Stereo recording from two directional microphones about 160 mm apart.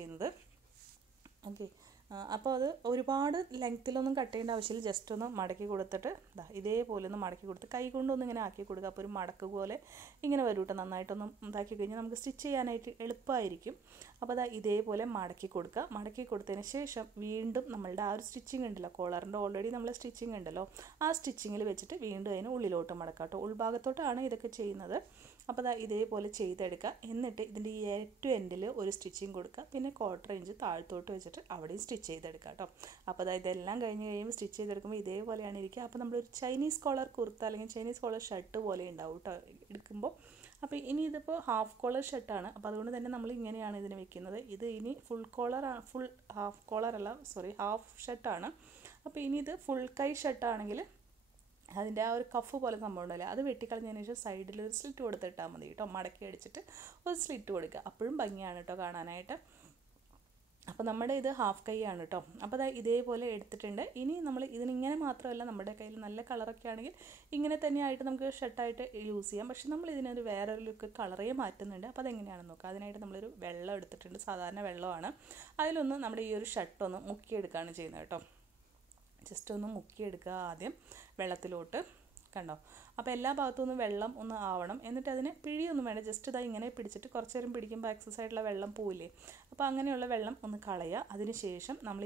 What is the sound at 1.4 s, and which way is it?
Speech, 25° right (ahead or behind).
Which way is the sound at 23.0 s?
20° right (ahead or behind).